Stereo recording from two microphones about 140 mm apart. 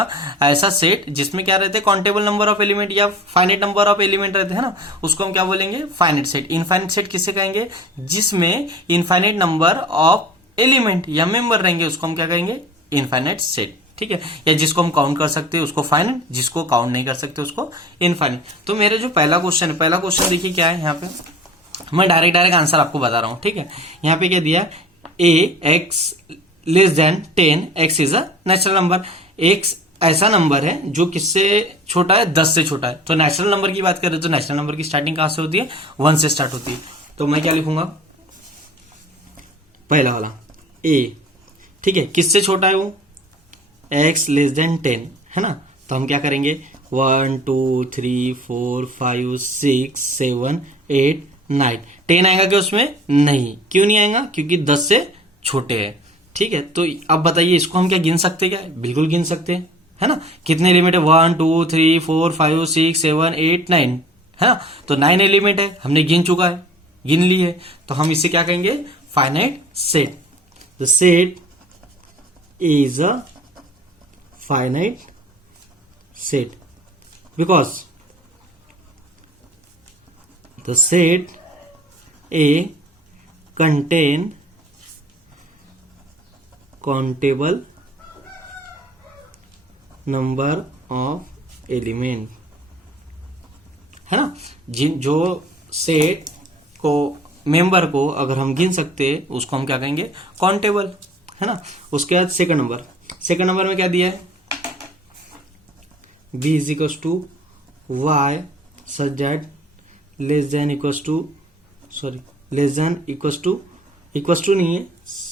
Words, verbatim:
ऐसा सेट जिसमें क्या रहते हैं, काउंटेबल नंबर ऑफ एलिमेंट या फाइनाइट नंबर ऑफ एलिमेंट रहते हैं ना, उसको हम क्या बोलेंगे, फाइनाइट सेट। इनफाइनाइट सेट किसे कहेंगे, जिसमें इनफाइनाइट नंबर ऑफ एलिमेंट या मेंबर रहेंगे, उसको हम क्या कहेंगे, इनफाइनाइट सेट। ठीक है, या जिसको हम काउंट कर सकते हैं उसको फाइनाइट, जिसको काउंट नहीं कर सकते उसको इनफाइनाइट। तो मेरे जो पहला क्वेश्चन है, पहला क्वेश्चन देखिए क्या है, यहाँ पे मैं डायरेक्ट डायरेक्ट आंसर आपको बता रहा हूं। ठीक है, यहाँ पे क्या दिया, ए x less than ten, x is a natural number. X ऐसा नंबर है जो किससे छोटा है, दस से छोटा है। तो नेचुरल नंबर की बात करें तो नेचुरल नंबर की स्टार्टिंग कहां से होती है, वन से स्टार्ट होती है। तो मैं क्या लिखूंगा, पहला वाला ए, ठीक है, किससे छोटा है वो, एक्स लेस देन टेन, है ना। तो हम क्या करेंगे, one two three four five six seven eight nine, ten आएगा क्या उसमें, नहीं, क्यों नहीं आएगा, क्योंकि दस से छोटे हैं। ठीक है, तो अब बताइए इसको हम क्या गिन सकते हैं, क्या बिल्कुल गिन सकते हैं, है ना। कितने एलिमेंट है, one two three four five six seven eight nine, है ना। तो नाइन एलिमेंट है, हमने गिन चुका है, गिन ली है। तो हम इसे क्या कहेंगे, finite set. The set is a finite set because the set A contain countable number of element, है ना। जिन जो सेट को, मेंबर को अगर हम गिन सकते हैं उसको हम क्या कहेंगे, काउंटेबल, है ना। उसके बाद सेकंड नंबर, सेकंड नंबर में क्या दिया है, b is equal to Y such that less than equal to sorry less than equals two equals to नहीं है,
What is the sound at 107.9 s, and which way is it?
Speech, 65° right (ahead or behind).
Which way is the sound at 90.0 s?
75° right (ahead or behind).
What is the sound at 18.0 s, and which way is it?
Speech, 40° right (ahead or behind).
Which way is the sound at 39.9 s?
75° right (ahead or behind).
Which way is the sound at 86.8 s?
70° right (ahead or behind).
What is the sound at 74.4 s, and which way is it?
Speech, 70° right (ahead or behind).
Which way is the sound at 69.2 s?
40° right (ahead or behind).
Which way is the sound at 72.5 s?
70° right (ahead or behind).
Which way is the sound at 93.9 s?
60° right (ahead or behind).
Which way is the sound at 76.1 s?
75° right (ahead or behind).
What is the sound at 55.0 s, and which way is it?
Speech, 45° right (ahead or behind).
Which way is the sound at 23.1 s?
40° right (ahead or behind).